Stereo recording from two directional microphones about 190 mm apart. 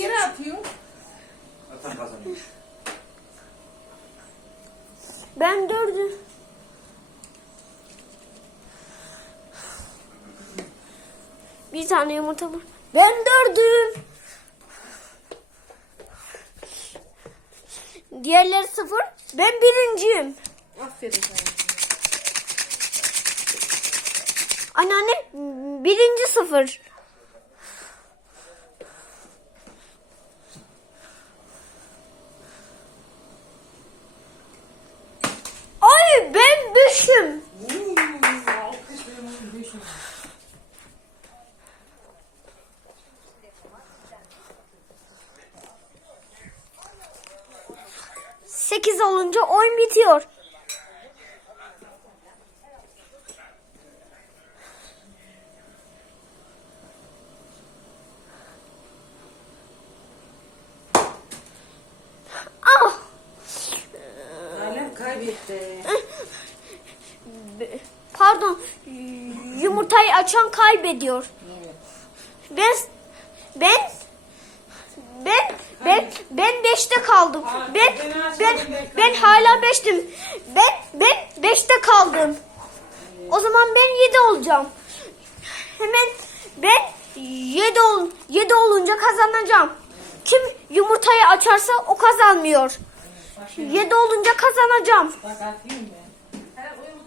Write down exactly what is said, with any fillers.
atıyor. Atan kazanıyor. Ben dördü. Bir tane yumurta var. Ben dördüm. Diğerleri sıfır. Ben birinciyim. Aferin sana. Anneanne birinci sıfır. Ay ben beşim. sekiz olunca oyun bitiyor. Ah! Alem kaybetti. Pardon. Yumurtayı açan kaybediyor. Evet. Ben ben Ben ben ben beşte kaldım. Ben ben ben hala beştim. Ben ben beşte kaldım. O zaman ben yedi olacağım. Hemen ben yedi ol yedi olunca kazanacağım. Kim yumurtayı açarsa o kazanmıyor. yedi olunca kazanacağım.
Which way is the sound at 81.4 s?
10° right (ahead or behind).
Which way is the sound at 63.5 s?
Centre (ahead or behind).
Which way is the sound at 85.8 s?
15° right (ahead or behind).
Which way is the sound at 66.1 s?
10° right (ahead or behind).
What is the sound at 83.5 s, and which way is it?
A woman's voice, 15° right (ahead or behind).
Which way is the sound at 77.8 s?
5° right (ahead or behind).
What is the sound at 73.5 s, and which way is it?
A child's voice, 10° right (ahead or behind).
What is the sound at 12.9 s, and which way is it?
A woman's voice, 20° right (ahead or behind).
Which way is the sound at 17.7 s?
5° left (ahead or behind).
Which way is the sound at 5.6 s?
20° right (ahead or behind).